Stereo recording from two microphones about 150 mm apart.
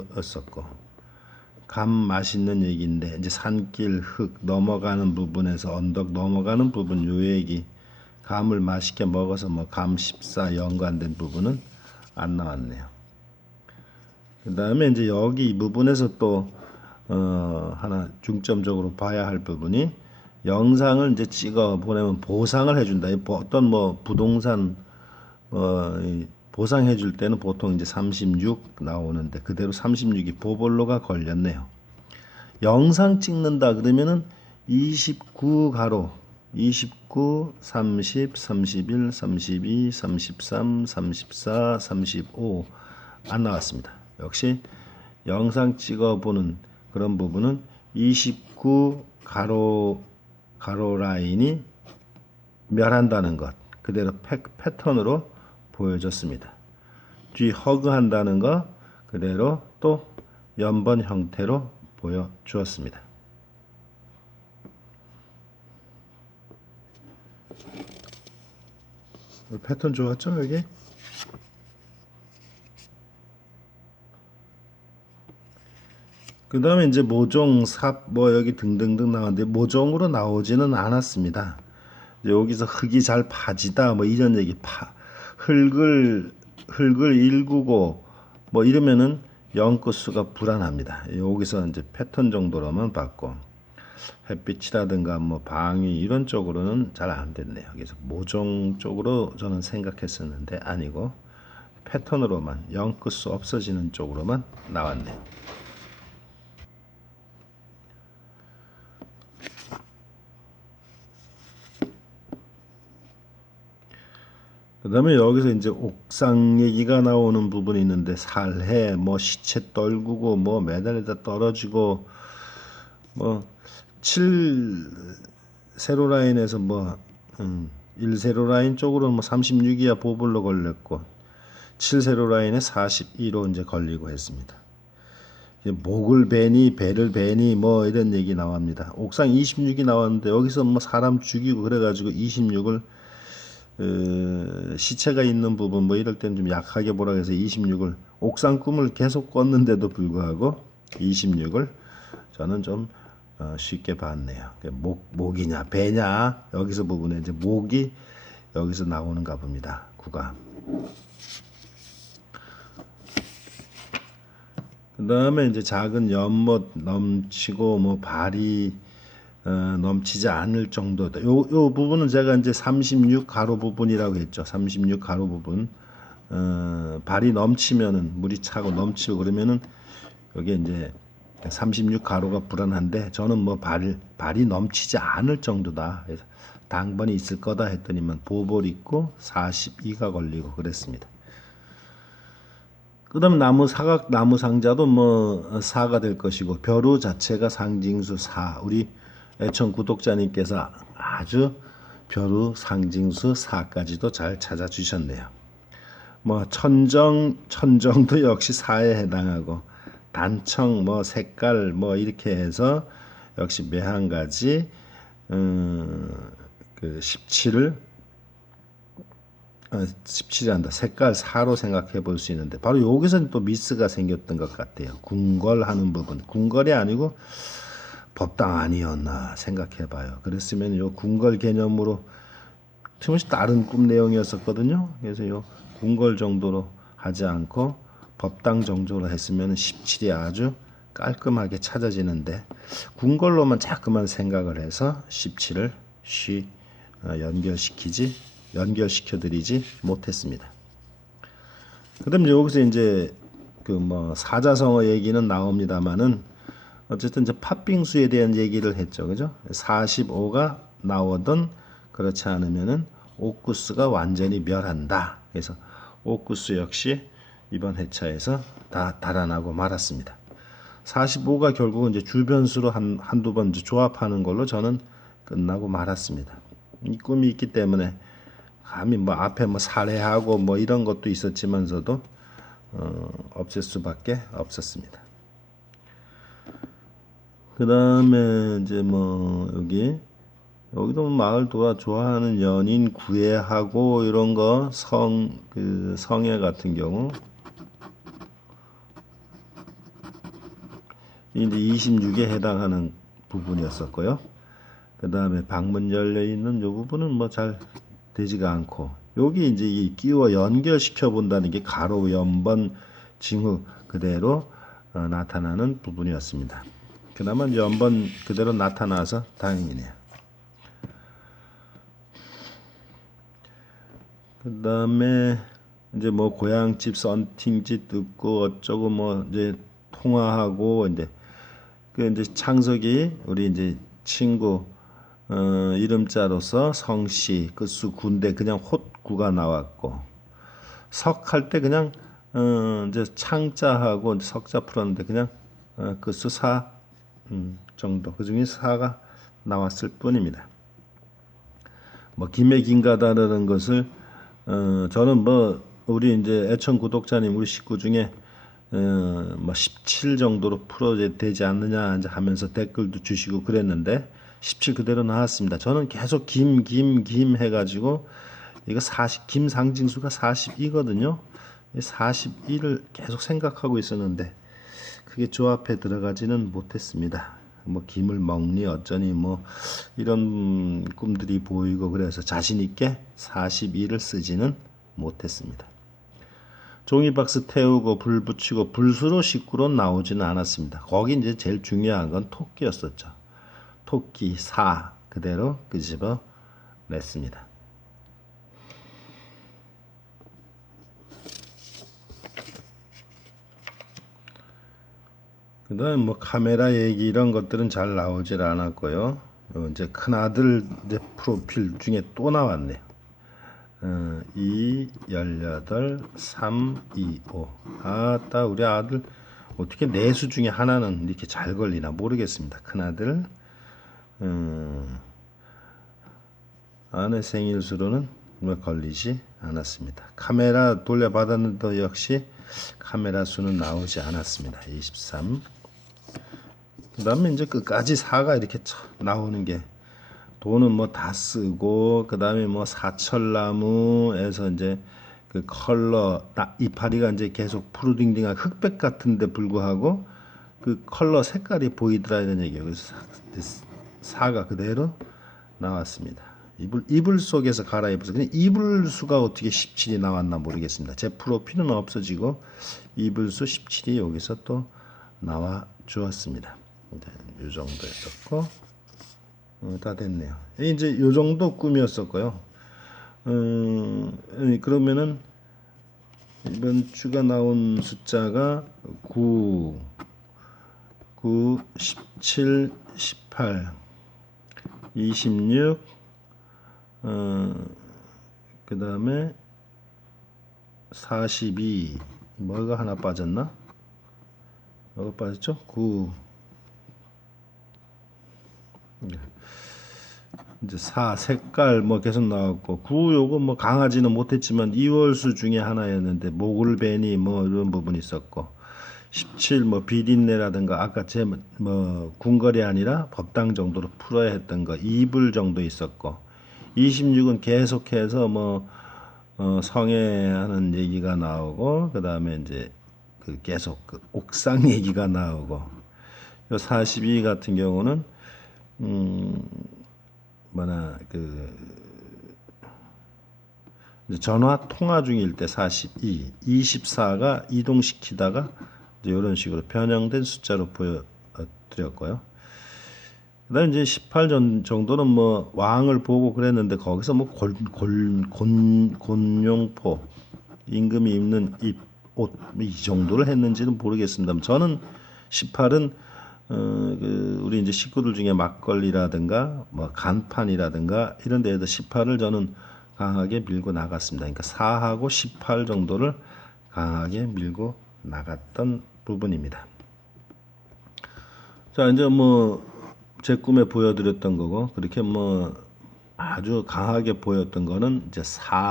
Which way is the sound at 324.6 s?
20° left (ahead or behind).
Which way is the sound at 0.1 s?
20° left (ahead or behind).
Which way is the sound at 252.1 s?
20° left (ahead or behind).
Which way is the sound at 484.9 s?
15° left (ahead or behind).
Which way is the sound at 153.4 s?
20° left (ahead or behind).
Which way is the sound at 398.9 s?
10° left (ahead or behind).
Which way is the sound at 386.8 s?
20° left (ahead or behind).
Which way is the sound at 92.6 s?
15° left (ahead or behind).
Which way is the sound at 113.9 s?
20° left (ahead or behind).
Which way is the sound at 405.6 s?
15° left (ahead or behind).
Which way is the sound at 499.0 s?
20° left (ahead or behind).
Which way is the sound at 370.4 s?
15° left (ahead or behind).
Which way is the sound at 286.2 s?
25° left (ahead or behind).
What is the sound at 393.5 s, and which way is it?
Speech, 15° left (ahead or behind).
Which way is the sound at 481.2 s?
20° left (ahead or behind).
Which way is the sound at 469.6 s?
25° left (ahead or behind).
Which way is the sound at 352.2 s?
20° left (ahead or behind).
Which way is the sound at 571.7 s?
20° left (ahead or behind).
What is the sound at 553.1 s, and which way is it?
A man's voice, 20° left (ahead or behind).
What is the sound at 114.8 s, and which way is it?
Speech, 15° left (ahead or behind).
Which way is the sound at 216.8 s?
20° left (ahead or behind).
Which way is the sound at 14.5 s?
15° left (ahead or behind).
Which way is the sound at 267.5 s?
20° left (ahead or behind).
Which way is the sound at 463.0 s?
20° left (ahead or behind).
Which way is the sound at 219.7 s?
20° left (ahead or behind).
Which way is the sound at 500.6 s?
15° left (ahead or behind).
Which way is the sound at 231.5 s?
20° left (ahead or behind).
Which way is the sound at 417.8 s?
15° left (ahead or behind).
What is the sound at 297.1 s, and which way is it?
Pant, centre (ahead or behind).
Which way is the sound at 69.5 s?
20° left (ahead or behind).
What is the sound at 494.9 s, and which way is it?
A man's voice, 20° left (ahead or behind).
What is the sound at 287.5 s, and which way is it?
Speech, 20° left (ahead or behind).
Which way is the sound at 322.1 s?
30° left (ahead or behind).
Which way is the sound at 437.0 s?
25° left (ahead or behind).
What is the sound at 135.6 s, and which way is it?
Speech, 30° left (ahead or behind).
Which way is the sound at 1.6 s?
15° left (ahead or behind).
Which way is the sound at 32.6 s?
20° left (ahead or behind).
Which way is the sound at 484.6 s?
15° left (ahead or behind).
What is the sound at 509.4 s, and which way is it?
Speech, 15° left (ahead or behind).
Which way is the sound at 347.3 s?
30° left (ahead or behind).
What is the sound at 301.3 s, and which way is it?
Speech, 20° left (ahead or behind).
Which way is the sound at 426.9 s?
20° left (ahead or behind).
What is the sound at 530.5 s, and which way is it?
Speech, 15° left (ahead or behind).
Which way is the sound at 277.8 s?
15° left (ahead or behind).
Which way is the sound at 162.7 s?
40° left (ahead or behind).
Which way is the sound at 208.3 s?
20° left (ahead or behind).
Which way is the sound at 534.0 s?
15° left (ahead or behind).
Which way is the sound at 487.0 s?
15° left (ahead or behind).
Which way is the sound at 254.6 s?
25° left (ahead or behind).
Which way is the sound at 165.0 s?
15° left (ahead or behind).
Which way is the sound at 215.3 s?
15° left (ahead or behind).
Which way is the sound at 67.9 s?
30° left (ahead or behind).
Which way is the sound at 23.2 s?
20° left (ahead or behind).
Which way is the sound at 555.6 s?
20° left (ahead or behind).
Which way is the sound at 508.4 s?
15° left (ahead or behind).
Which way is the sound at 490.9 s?
15° left (ahead or behind).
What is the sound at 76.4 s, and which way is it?
Speech, 20° left (ahead or behind).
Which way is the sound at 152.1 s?
20° left (ahead or behind).